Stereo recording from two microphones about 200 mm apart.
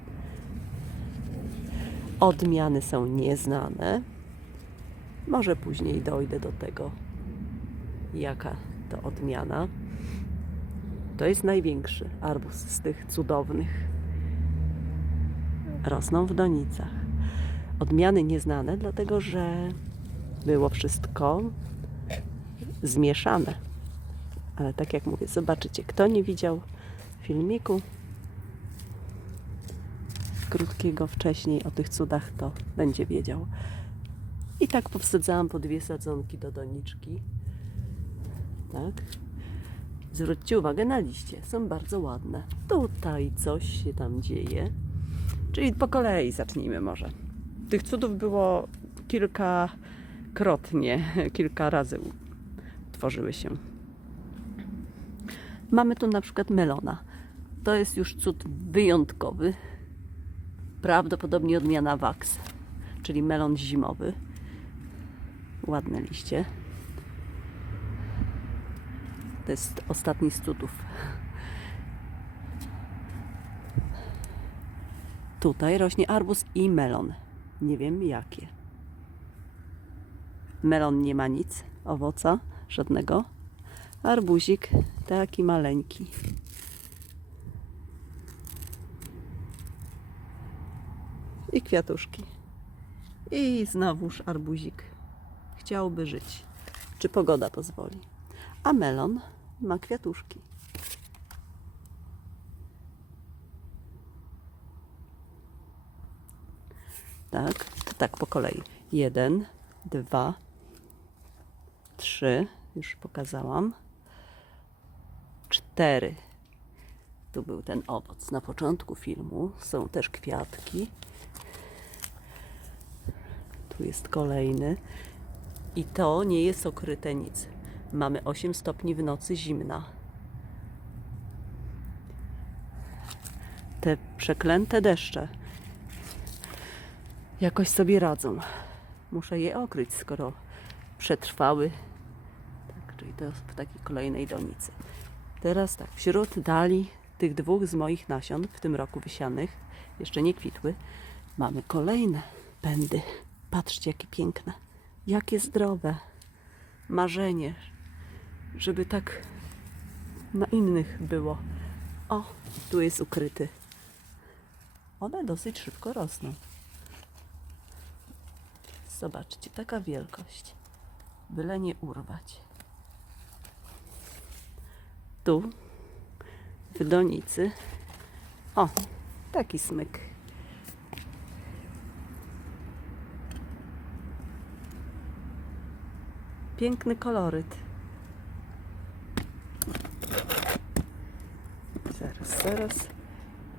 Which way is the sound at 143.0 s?
5° right (ahead or behind).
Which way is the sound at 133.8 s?
10° right (ahead or behind).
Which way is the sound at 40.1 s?
5° right (ahead or behind).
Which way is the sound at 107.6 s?
20° right (ahead or behind).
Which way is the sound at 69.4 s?
Centre (ahead or behind).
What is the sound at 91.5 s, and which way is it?
Speech, 20° right (ahead or behind).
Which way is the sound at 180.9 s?
40° left (ahead or behind).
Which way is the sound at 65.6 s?
Centre (ahead or behind).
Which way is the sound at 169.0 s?
Centre (ahead or behind).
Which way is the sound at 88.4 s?
55° right (ahead or behind).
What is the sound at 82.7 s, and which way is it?
Speech, 25° right (ahead or behind).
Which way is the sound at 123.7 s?
15° right (ahead or behind).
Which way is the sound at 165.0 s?
Centre (ahead or behind).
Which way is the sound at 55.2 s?
5° right (ahead or behind).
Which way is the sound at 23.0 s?
5° right (ahead or behind).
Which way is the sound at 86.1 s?
50° right (ahead or behind).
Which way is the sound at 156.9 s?
Centre (ahead or behind).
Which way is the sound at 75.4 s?
40° right (ahead or behind).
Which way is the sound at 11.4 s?
15° right (ahead or behind).